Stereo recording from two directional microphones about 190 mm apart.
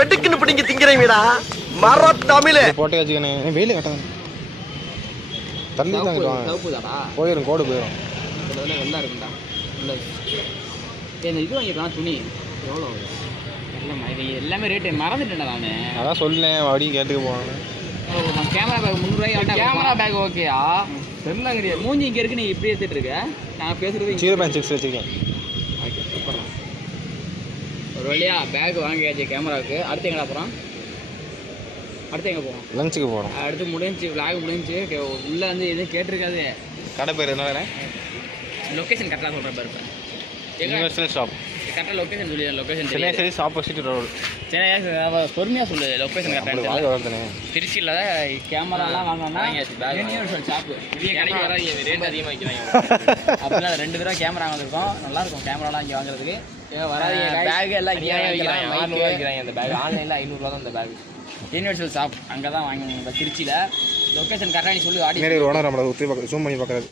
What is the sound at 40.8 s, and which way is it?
A man's voice, 10° right (ahead or behind).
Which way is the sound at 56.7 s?
20° right (ahead or behind).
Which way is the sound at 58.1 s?
5° right (ahead or behind).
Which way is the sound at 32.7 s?
20° right (ahead or behind).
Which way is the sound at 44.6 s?
75° right (ahead or behind).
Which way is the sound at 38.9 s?
60° right (ahead or behind).